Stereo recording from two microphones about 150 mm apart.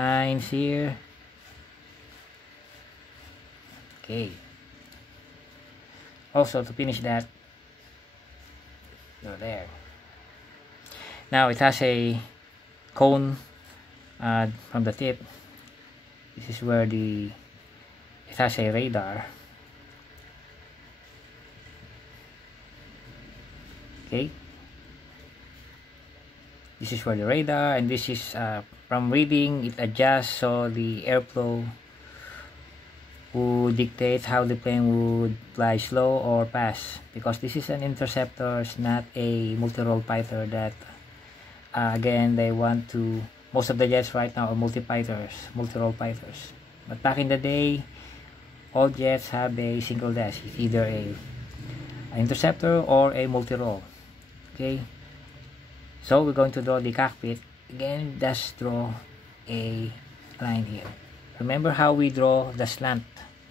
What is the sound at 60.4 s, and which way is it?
Speech, 15° left (ahead or behind).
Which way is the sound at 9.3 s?
20° left (ahead or behind).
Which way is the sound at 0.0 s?
10° left (ahead or behind).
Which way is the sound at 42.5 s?
30° left (ahead or behind).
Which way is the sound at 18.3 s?
10° left (ahead or behind).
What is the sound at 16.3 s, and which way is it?
Speech, 20° left (ahead or behind).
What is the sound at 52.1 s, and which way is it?
Speech, 20° left (ahead or behind).